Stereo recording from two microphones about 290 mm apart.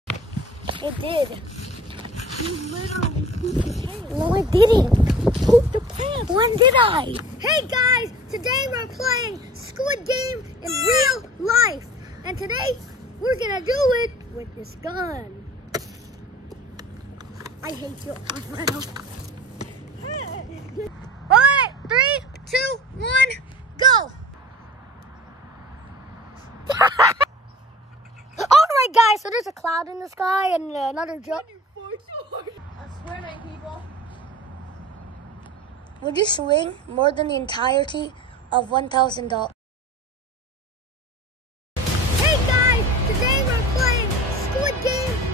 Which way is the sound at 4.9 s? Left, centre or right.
Centre.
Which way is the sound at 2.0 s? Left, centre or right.
Centre.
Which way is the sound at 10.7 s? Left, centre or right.
Centre.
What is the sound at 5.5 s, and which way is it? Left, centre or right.
Speech, centre.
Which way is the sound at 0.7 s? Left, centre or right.
Centre.